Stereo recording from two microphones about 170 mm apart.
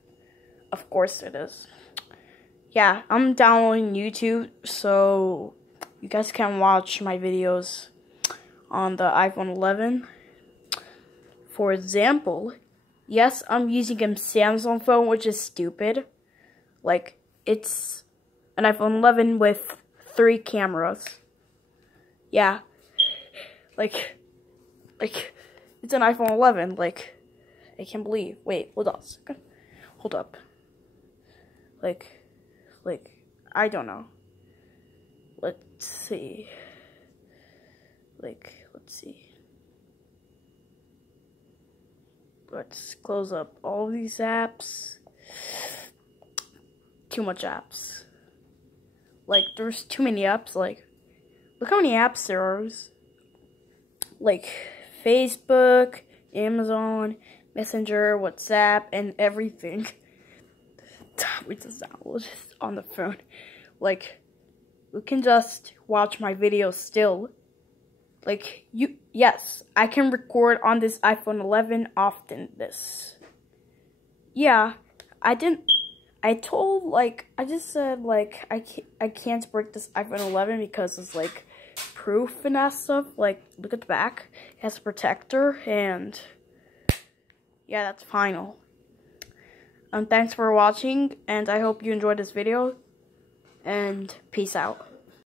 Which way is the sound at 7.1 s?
35° left (ahead or behind).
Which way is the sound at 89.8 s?
10° left (ahead or behind).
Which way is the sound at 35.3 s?
10° left (ahead or behind).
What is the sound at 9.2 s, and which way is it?
A woman's voice, 5° left (ahead or behind).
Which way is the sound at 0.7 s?
10° left (ahead or behind).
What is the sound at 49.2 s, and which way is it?
A woman's voice, 10° left (ahead or behind).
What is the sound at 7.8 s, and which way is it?
Clicking, 30° left (ahead or behind).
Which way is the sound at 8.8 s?
25° left (ahead or behind).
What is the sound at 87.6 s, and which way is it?
A woman's voice, 10° left (ahead or behind).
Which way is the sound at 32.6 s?
10° left (ahead or behind).